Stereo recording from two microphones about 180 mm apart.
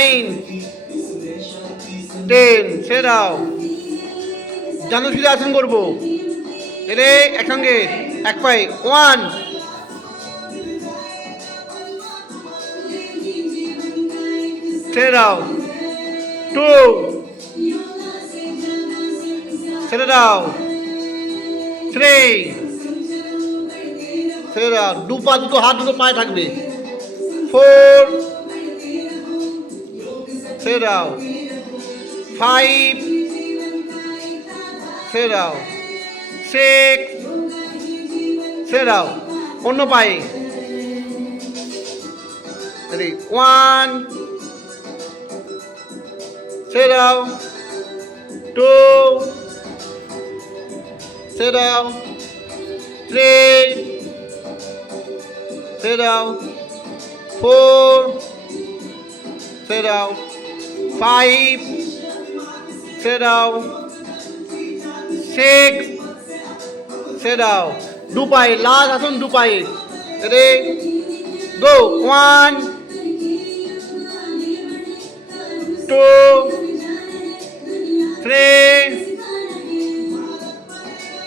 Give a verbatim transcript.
Ten ছেড়ে দাও। জানো শুধু আসন করবো রে একসঙ্গে এক পায়ে। ওয়ান ছেড়ে দাও। টু ছেড়ে দাও। থ্রি ছেড়ে দাও। দু পা দুটো হাত দুটো পায়ে থাকবে। ফোর ছেড়ে দাও। ফাইভ ছেড়ে দাও। সিক্স ছেড়ে দাও। অন্য পায়ে। ওয়ান ছেড়ে দাও। টু ছেড়ে দাও। থ্রি ছেড়ে দাও। ফোর ছেড়ে দাও। ফাইভ ছেড়ে দাও। সিক্স ছেড়ে দাও। দু পায়ে লাস্ট আসুন দু পায়ে। রে গো। One two three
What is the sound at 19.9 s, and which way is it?
A man's voice, 15° left (ahead or behind).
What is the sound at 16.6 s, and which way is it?
A man's voice, 15° left (ahead or behind).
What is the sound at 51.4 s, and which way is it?
Music, 20° left (ahead or behind).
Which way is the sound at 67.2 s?
20° left (ahead or behind).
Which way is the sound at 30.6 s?
15° left (ahead or behind).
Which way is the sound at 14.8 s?
15° left (ahead or behind).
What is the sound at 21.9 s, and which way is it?
Speech, 15° left (ahead or behind).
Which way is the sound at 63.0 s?
15° left (ahead or behind).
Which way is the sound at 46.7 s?
15° left (ahead or behind).